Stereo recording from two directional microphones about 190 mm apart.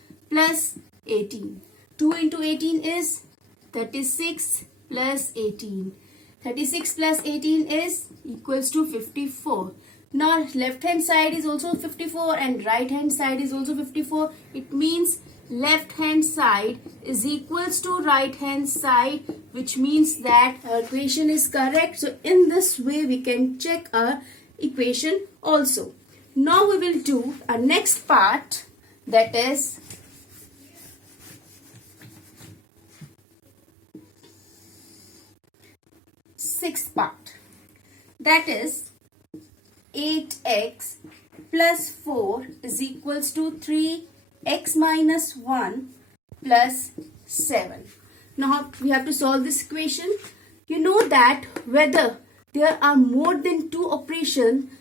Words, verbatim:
plus eighteen. two into eighteen is thirty-six plus eighteen. thirty-six plus eighteen is equals to fifty-four. Now left hand side is also fifty-four and right hand side is also fifty-four. It means left hand side is equals to right hand side, which means that our equation is correct. So in this way we can check our equation also. Now we will do our next part, that is sixth part, that is eight x plus four is equals to three x minus one plus seven. Now we have to solve this equation. You know that whether there are more than two operations,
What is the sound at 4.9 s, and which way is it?
A woman's voice, 25° right (ahead or behind).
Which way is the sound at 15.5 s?
25° right (ahead or behind).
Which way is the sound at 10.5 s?
20° right (ahead or behind).